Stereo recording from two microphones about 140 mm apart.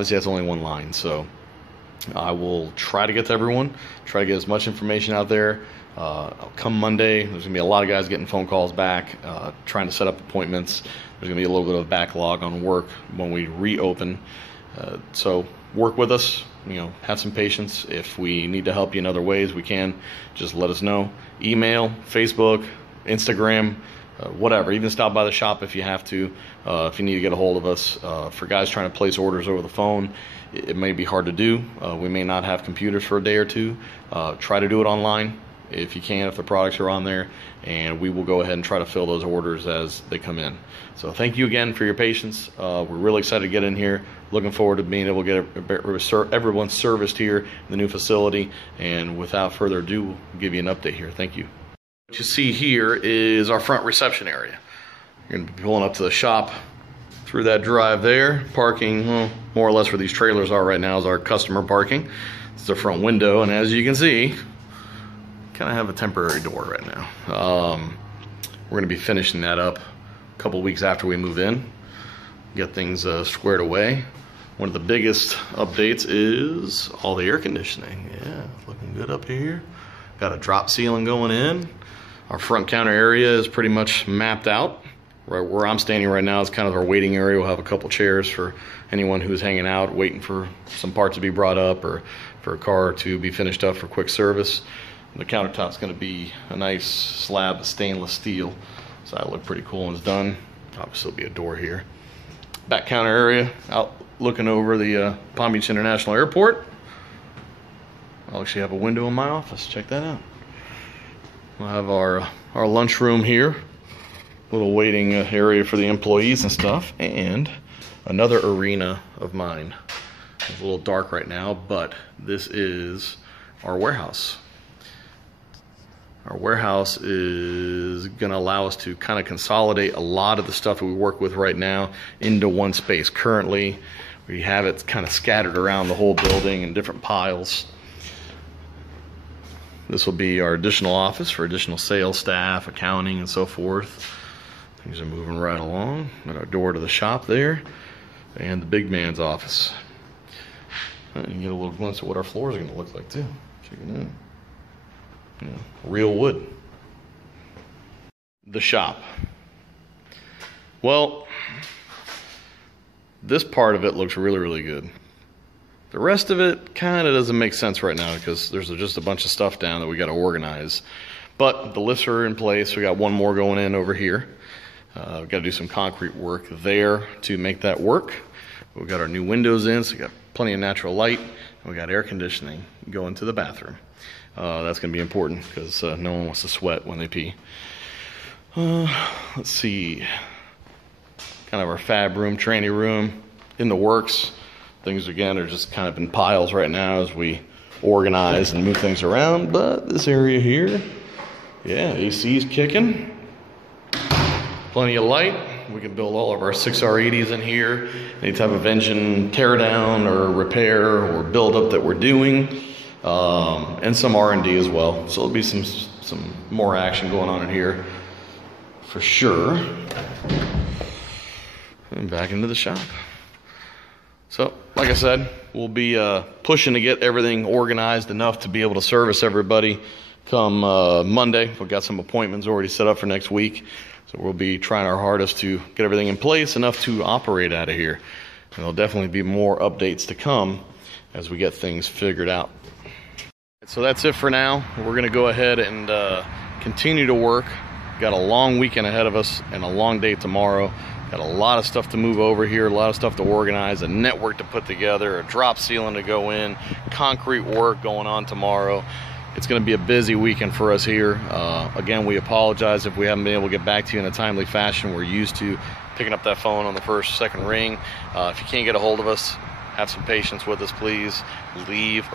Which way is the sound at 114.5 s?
30° left (ahead or behind).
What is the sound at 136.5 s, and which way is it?
Speech, 10° left (ahead or behind).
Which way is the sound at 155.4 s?
5° left (ahead or behind).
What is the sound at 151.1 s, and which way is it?
Speech, 5° left (ahead or behind).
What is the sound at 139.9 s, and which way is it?
Speech, 15° left (ahead or behind).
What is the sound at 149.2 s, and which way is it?
Speech, 25° left (ahead or behind).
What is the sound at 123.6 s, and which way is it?
Speech, 5° right (ahead or behind).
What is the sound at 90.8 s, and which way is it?
Speech, centre (ahead or behind).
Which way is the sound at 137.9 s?
10° left (ahead or behind).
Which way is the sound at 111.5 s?
15° left (ahead or behind).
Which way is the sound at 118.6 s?
5° left (ahead or behind).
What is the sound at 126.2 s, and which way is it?
Speech, centre (ahead or behind).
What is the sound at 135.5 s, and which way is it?
Speech, 5° left (ahead or behind).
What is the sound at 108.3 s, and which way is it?
Speech, 10° left (ahead or behind).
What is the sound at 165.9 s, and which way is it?
Speech, 5° left (ahead or behind).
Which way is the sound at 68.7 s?
5° left (ahead or behind).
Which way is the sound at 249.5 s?
5° left (ahead or behind).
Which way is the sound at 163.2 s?
5° left (ahead or behind).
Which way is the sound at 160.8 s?
10° left (ahead or behind).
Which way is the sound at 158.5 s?
10° left (ahead or behind).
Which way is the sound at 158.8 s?
10° left (ahead or behind).